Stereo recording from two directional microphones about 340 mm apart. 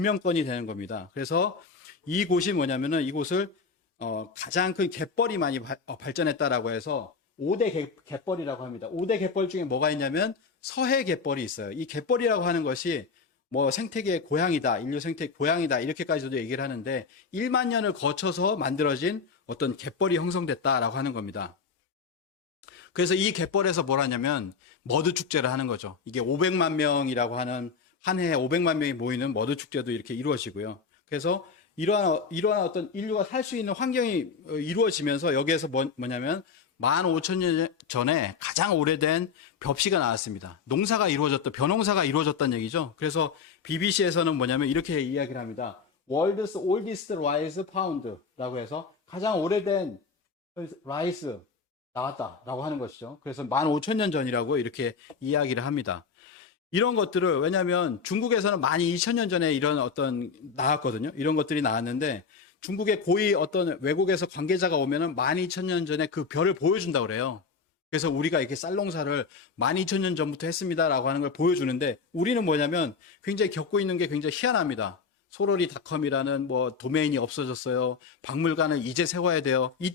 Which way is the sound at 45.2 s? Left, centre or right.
Left.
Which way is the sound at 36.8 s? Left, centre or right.
Left.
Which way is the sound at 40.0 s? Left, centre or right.
Left.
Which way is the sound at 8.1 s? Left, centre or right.
Centre.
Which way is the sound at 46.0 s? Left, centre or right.
Centre.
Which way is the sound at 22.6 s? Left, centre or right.
Left.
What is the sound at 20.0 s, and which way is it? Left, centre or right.
A man's voice, left.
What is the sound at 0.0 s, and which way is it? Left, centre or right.
Speech, left.